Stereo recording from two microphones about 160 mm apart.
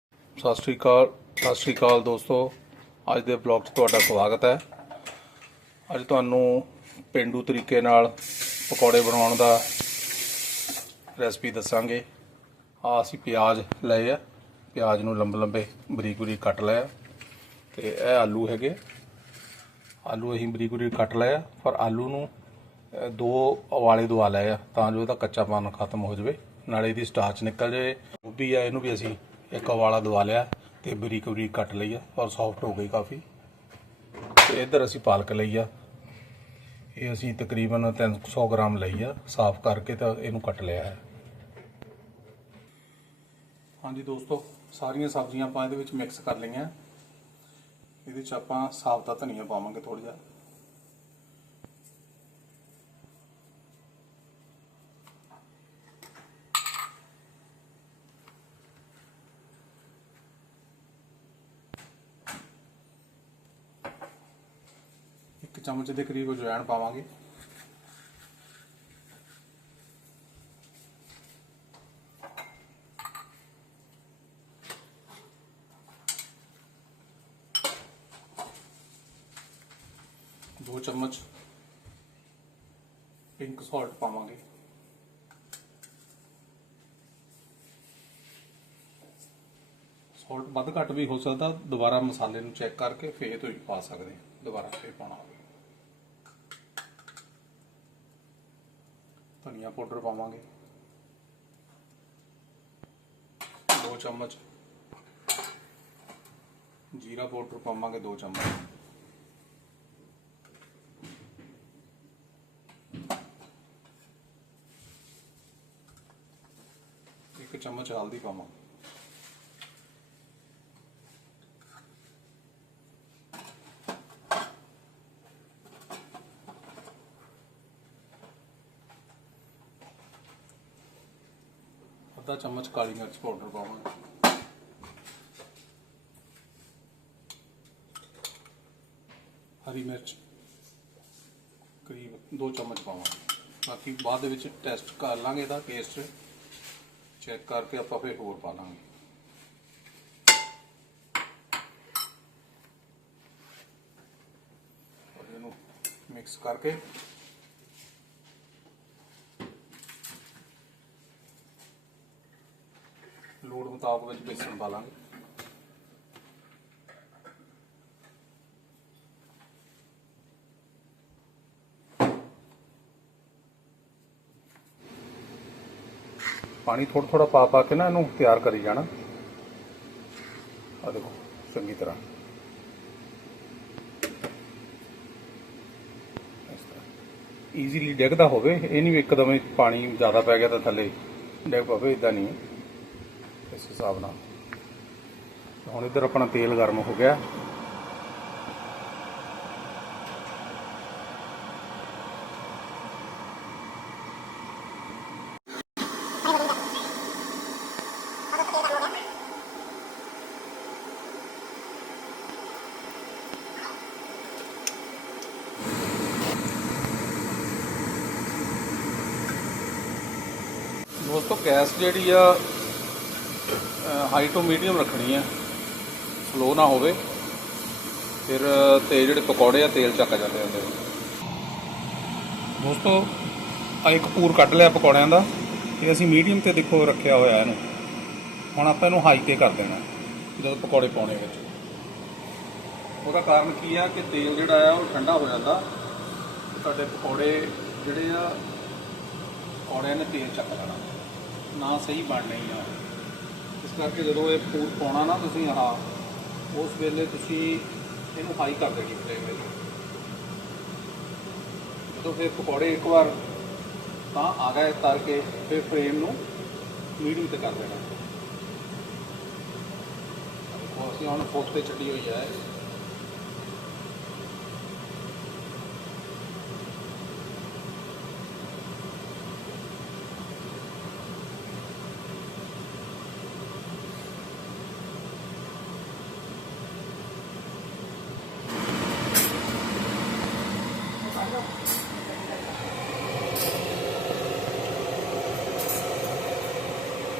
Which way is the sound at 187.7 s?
15° left (ahead or behind).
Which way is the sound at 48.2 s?
30° right (ahead or behind).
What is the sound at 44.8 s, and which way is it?
Speech, 30° right (ahead or behind).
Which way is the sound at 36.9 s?
5° left (ahead or behind).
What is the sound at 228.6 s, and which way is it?
Speech, centre (ahead or behind).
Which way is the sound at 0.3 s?
Centre (ahead or behind).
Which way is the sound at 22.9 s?
5° left (ahead or behind).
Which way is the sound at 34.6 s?
10° left (ahead or behind).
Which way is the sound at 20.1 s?
5° left (ahead or behind).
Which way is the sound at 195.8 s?
15° left (ahead or behind).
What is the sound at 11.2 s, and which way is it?
Speech, 5° left (ahead or behind).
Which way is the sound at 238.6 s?
55° right (ahead or behind).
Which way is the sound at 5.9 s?
Centre (ahead or behind).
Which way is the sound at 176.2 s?
20° left (ahead or behind).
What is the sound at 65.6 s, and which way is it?
Speech, 25° right (ahead or behind).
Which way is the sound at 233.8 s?
45° right (ahead or behind).